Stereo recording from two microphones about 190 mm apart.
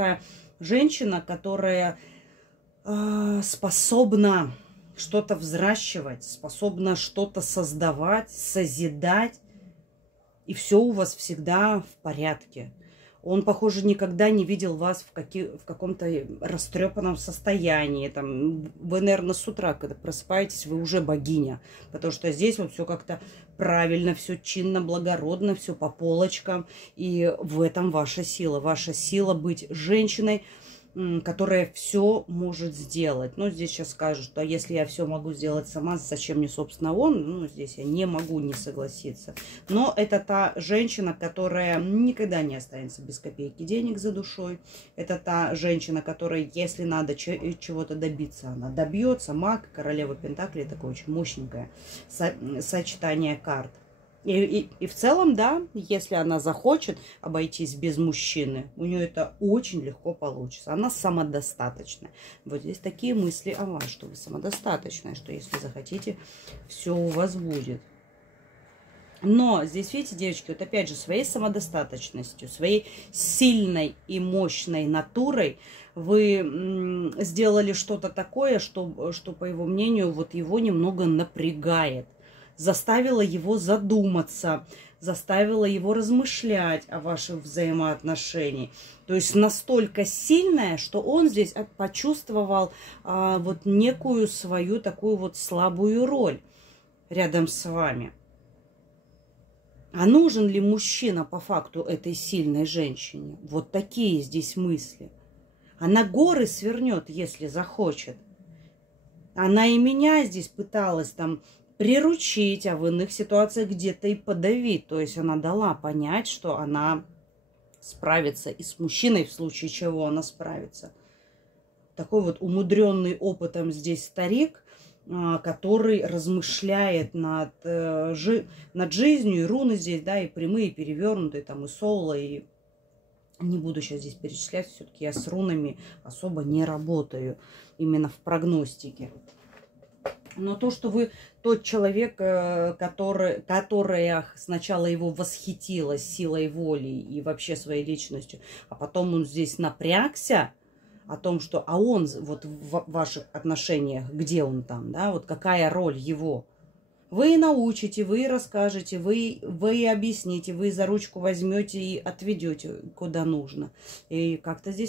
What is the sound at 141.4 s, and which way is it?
Speech, 20° right (ahead or behind).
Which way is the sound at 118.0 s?
30° right (ahead or behind).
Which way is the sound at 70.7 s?
35° right (ahead or behind).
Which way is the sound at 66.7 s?
35° right (ahead or behind).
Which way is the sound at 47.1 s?
35° right (ahead or behind).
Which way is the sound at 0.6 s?
40° right (ahead or behind).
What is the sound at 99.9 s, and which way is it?
Speech, 35° right (ahead or behind).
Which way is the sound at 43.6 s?
35° right (ahead or behind).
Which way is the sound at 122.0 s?
35° right (ahead or behind).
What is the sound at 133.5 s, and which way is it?
Speech, 40° right (ahead or behind).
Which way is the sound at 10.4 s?
35° right (ahead or behind).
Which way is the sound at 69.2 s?
40° right (ahead or behind).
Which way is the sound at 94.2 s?
40° right (ahead or behind).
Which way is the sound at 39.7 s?
35° right (ahead or behind).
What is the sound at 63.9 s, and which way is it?
Speech, 25° right (ahead or behind).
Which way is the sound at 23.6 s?
40° right (ahead or behind).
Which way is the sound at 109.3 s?
30° right (ahead or behind).